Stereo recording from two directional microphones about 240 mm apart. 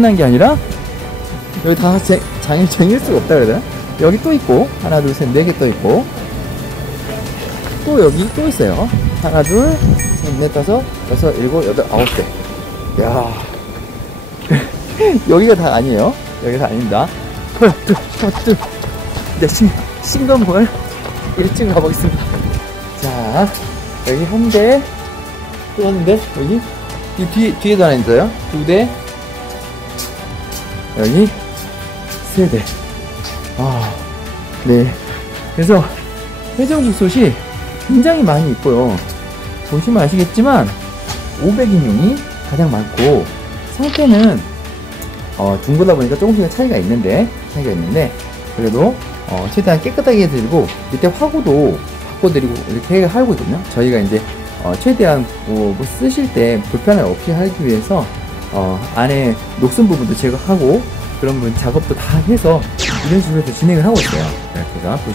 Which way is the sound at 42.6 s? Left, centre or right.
Centre.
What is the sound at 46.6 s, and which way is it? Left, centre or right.
Speech, centre.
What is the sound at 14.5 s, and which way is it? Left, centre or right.
Speech, centre.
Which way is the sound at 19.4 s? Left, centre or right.
Centre.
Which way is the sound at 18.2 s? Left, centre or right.
Centre.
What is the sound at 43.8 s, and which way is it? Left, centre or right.
Speech, centre.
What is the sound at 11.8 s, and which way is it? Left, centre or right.
Speech, centre.